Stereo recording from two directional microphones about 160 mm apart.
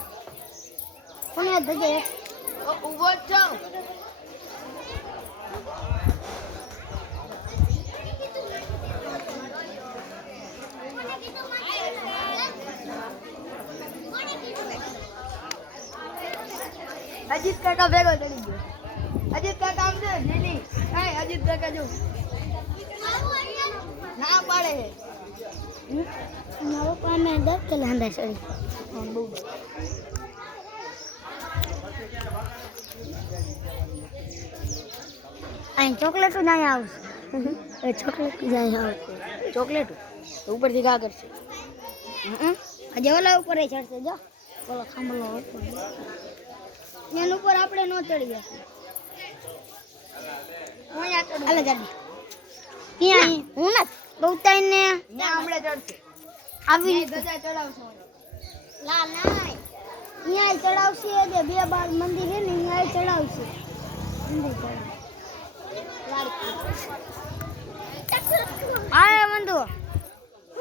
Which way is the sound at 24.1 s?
35° left (ahead or behind).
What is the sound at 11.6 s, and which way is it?
Children playing, 35° left (ahead or behind).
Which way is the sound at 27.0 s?
45° left (ahead or behind).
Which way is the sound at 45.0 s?
60° left (ahead or behind).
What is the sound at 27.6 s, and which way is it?
Speech, 25° left (ahead or behind).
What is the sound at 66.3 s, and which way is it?
Speech, 15° left (ahead or behind).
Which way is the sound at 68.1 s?
60° left (ahead or behind).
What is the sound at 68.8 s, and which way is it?
Speech, 10° left (ahead or behind).